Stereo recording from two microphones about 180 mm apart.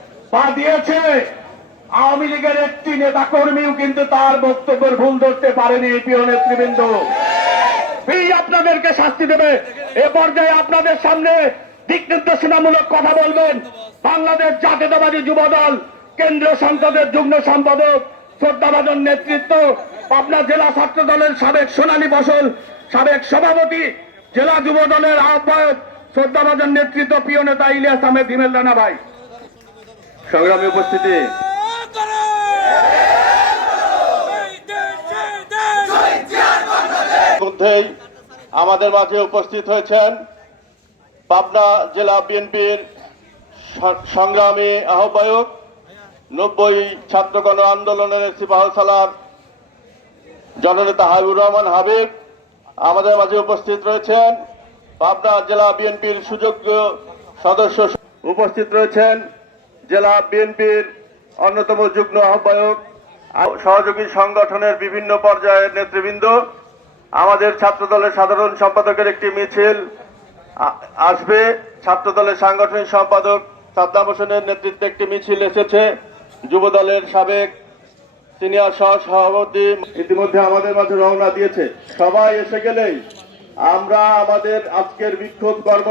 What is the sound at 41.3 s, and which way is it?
A man's voice, 35° right (ahead or behind).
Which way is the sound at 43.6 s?
35° right (ahead or behind).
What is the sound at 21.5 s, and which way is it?
A man's voice, 80° right.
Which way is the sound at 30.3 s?
90° right.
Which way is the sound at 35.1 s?
Centre (ahead or behind).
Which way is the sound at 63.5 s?
15° right (ahead or behind).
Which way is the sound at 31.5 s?
Centre (ahead or behind).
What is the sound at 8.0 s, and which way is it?
A man's voice, 55° right (ahead or behind).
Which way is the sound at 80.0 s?
60° right (ahead or behind).